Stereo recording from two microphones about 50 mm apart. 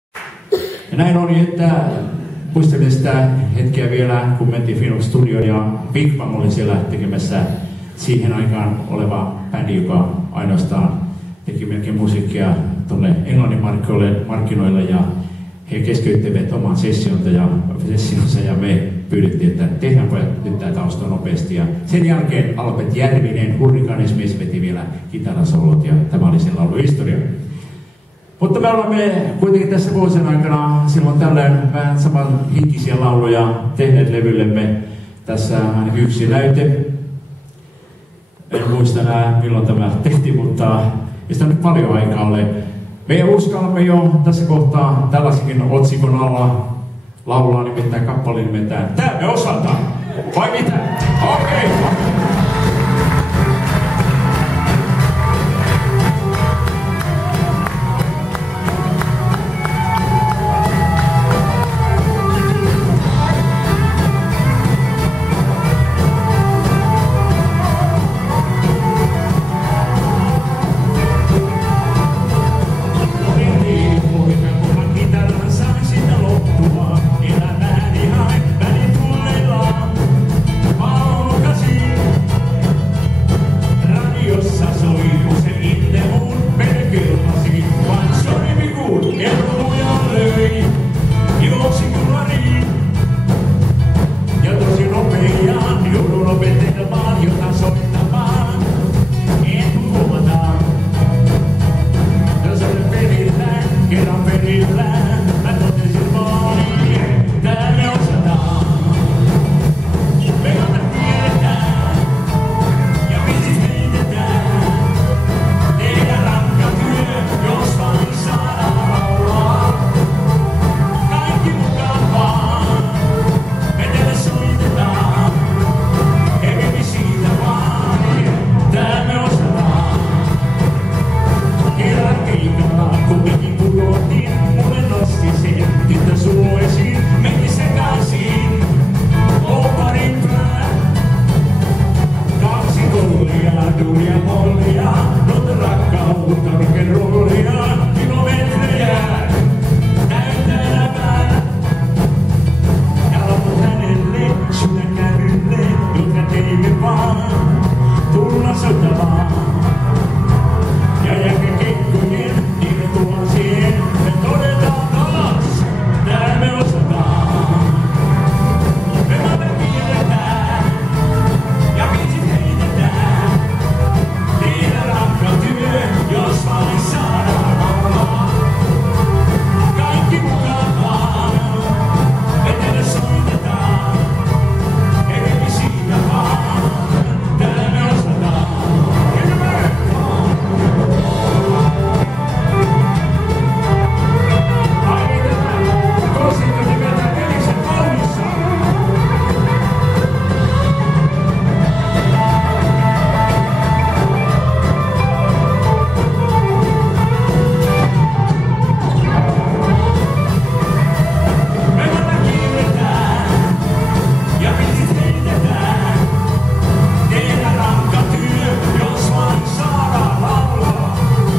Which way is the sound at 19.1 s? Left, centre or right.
Centre.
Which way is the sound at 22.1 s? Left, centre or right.
Centre.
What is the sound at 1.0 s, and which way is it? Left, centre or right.
A man's voice, centre.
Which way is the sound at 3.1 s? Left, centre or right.
Centre.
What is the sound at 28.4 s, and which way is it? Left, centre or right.
A man's voice, centre.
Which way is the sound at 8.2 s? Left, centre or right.
Centre.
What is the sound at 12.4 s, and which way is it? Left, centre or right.
A man's voice, centre.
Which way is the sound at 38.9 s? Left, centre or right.
Centre.